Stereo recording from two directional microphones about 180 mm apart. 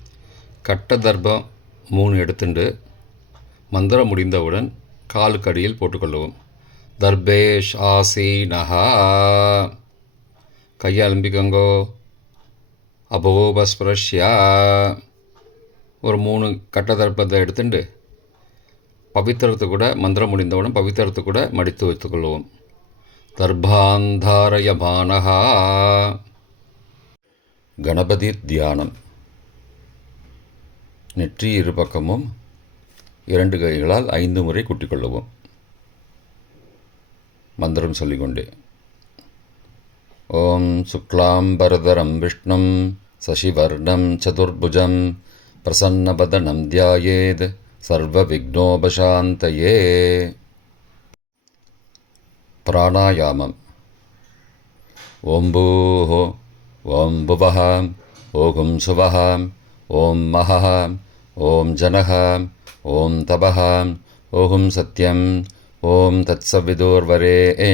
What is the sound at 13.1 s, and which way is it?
Speech, 55° left (ahead or behind).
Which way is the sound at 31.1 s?
50° left (ahead or behind).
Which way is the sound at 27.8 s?
50° left (ahead or behind).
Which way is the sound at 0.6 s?
55° left (ahead or behind).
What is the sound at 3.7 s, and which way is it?
Speech, 50° left (ahead or behind).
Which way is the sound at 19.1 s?
55° left (ahead or behind).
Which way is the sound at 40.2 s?
45° left (ahead or behind).